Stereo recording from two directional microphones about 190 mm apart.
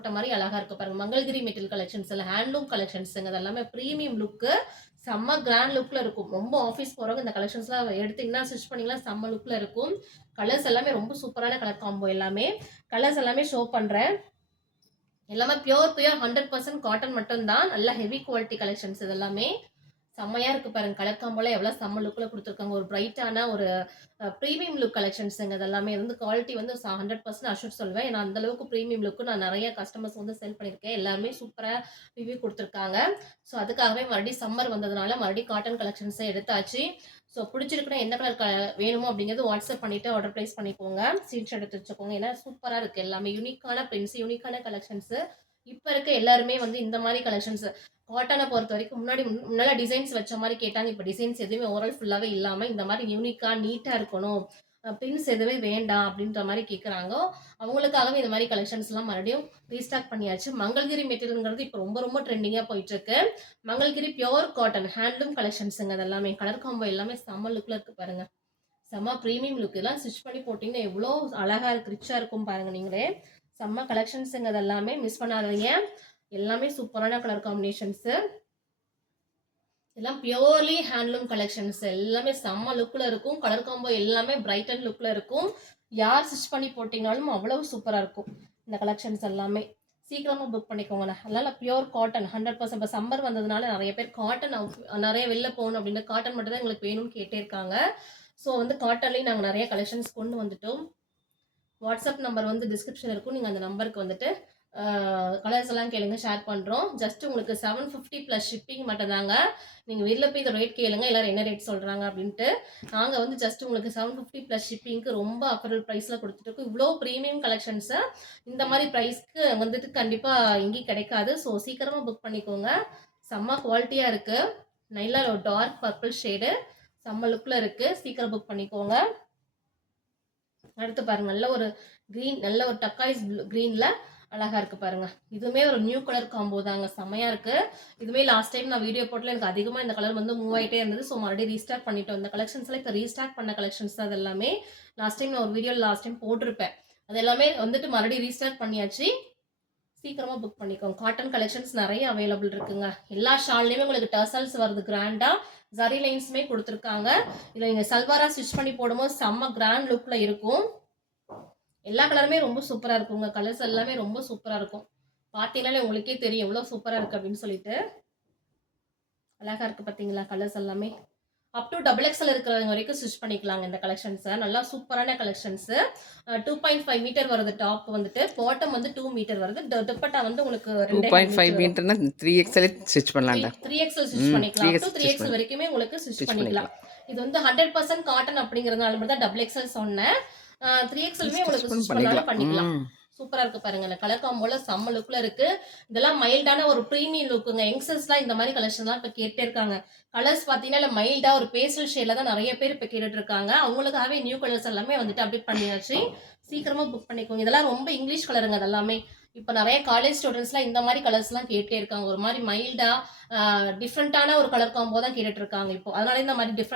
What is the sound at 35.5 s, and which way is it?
A woman's voice, 20° right (ahead or behind).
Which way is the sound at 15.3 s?
20° right (ahead or behind).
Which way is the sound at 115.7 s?
25° right (ahead or behind).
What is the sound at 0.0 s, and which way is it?
A woman's voice, 25° right (ahead or behind).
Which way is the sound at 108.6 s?
25° right (ahead or behind).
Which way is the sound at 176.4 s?
20° right (ahead or behind).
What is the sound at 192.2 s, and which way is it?
Speech, 15° left (ahead or behind).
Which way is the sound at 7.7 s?
20° right (ahead or behind).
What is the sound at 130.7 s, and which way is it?
A woman's voice, 20° right (ahead or behind).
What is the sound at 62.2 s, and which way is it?
A woman's voice, 25° right (ahead or behind).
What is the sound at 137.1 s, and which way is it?
A woman's voice, 20° right (ahead or behind).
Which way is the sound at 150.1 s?
20° right (ahead or behind).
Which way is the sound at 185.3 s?
20° right (ahead or behind).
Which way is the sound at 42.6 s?
20° right (ahead or behind).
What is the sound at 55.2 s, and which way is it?
A woman's voice, 20° right (ahead or behind).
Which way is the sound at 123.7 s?
20° right (ahead or behind).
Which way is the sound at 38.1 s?
20° right (ahead or behind).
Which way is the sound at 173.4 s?
20° right (ahead or behind).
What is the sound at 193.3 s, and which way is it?
A woman's voice, 25° right (ahead or behind).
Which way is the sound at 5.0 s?
25° right (ahead or behind).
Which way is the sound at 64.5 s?
20° right (ahead or behind).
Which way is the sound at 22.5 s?
20° right (ahead or behind).